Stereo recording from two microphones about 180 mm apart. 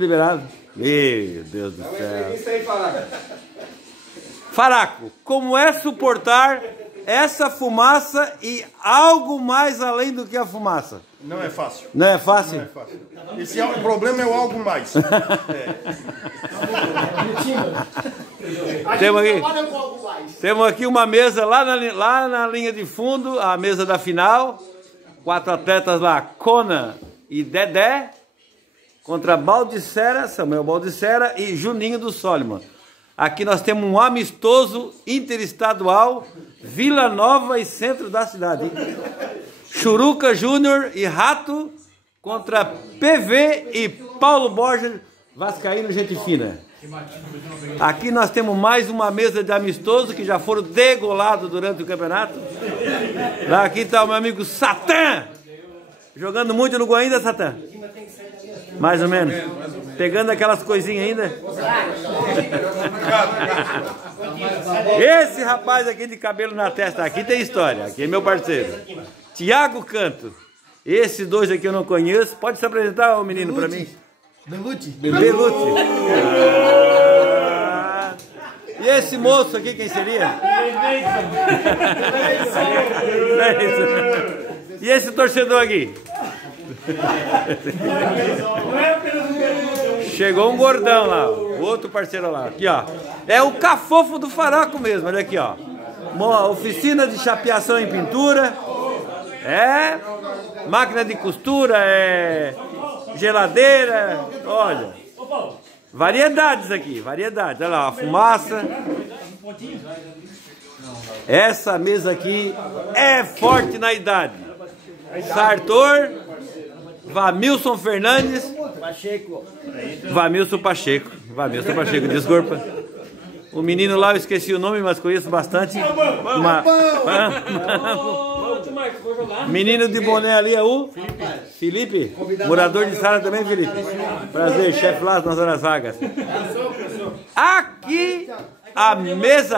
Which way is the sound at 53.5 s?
Centre (ahead or behind).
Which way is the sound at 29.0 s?
10° right (ahead or behind).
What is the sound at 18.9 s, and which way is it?
A man's voice, centre (ahead or behind).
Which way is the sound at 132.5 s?
10° left (ahead or behind).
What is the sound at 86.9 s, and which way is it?
A man's voice, 5° left (ahead or behind).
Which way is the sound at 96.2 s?
15° right (ahead or behind).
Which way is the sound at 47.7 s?
15° left (ahead or behind).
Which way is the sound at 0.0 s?
25° left (ahead or behind).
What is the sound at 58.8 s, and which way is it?
A man's voice, 15° right (ahead or behind).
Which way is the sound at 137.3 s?
5° right (ahead or behind).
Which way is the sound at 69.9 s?
5° left (ahead or behind).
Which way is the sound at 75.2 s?
20° right (ahead or behind).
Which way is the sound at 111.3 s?
15° left (ahead or behind).